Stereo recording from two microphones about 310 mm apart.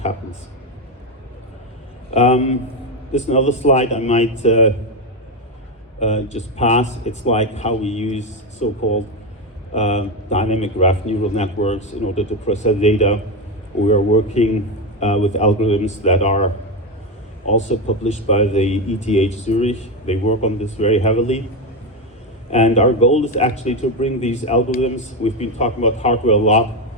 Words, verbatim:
happens. Um, there's another slide I might uh, uh, just pass. It's like how we use so-called uh, dynamic graph neural networks in order to process data. We are working uh, with algorithms that are also published by the E T H Zurich. They work on this very heavily. And our goal is actually to bring these algorithms, we've been talking about hardware a lot,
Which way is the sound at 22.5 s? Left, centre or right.
Left.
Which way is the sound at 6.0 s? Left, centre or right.
Left.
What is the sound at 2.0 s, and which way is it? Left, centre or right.
A man's voice, left.